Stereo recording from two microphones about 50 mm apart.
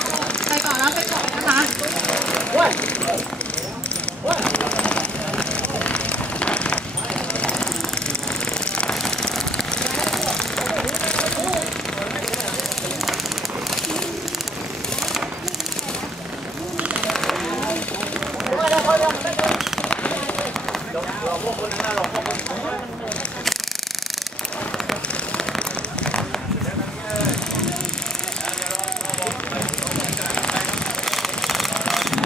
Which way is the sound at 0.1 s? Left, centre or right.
Centre.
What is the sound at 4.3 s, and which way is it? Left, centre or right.
Vehicle, left.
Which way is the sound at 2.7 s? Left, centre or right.
Left.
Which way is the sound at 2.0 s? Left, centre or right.
Centre.